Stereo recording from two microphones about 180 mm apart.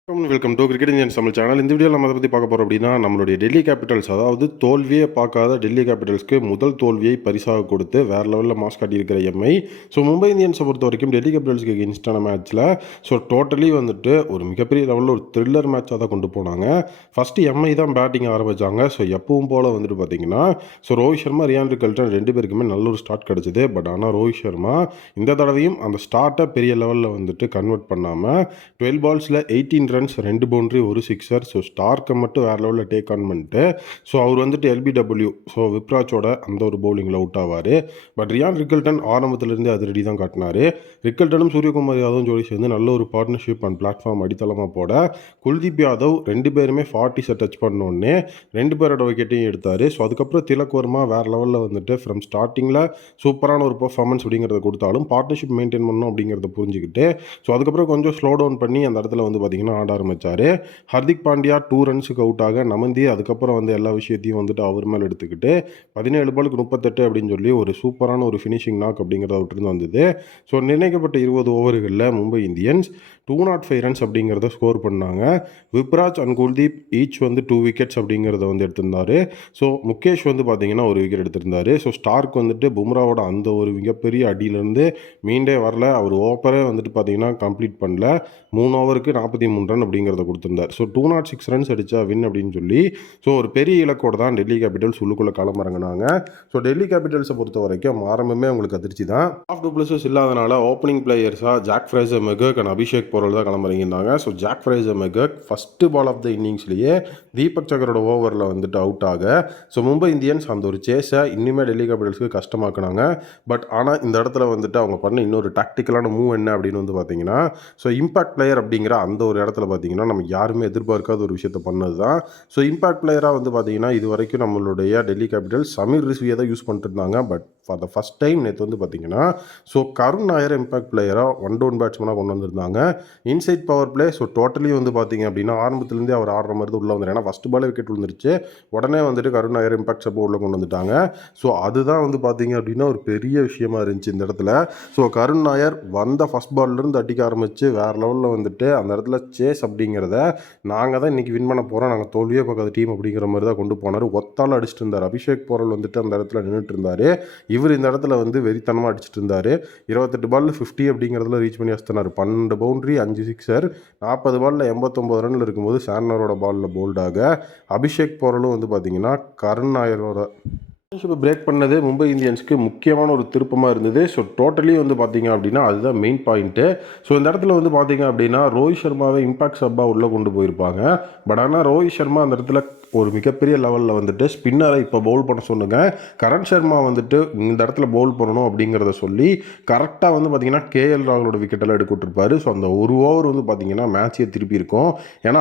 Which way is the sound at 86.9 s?
40° left (ahead or behind).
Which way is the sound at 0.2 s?
45° left (ahead or behind).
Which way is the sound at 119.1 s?
20° left (ahead or behind).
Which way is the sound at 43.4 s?
40° left (ahead or behind).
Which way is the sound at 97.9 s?
30° left (ahead or behind).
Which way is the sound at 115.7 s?
20° left (ahead or behind).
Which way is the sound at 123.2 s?
20° left (ahead or behind).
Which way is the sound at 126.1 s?
Centre (ahead or behind).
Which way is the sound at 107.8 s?
30° left (ahead or behind).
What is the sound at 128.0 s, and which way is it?
Speech, 25° left (ahead or behind).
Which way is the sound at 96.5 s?
25° left (ahead or behind).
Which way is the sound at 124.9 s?
Centre (ahead or behind).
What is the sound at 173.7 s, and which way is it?
Speech, 30° left (ahead or behind).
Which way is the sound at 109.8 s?
25° left (ahead or behind).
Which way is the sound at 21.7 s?
40° left (ahead or behind).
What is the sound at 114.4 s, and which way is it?
Speech, 20° left (ahead or behind).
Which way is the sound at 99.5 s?
40° left (ahead or behind).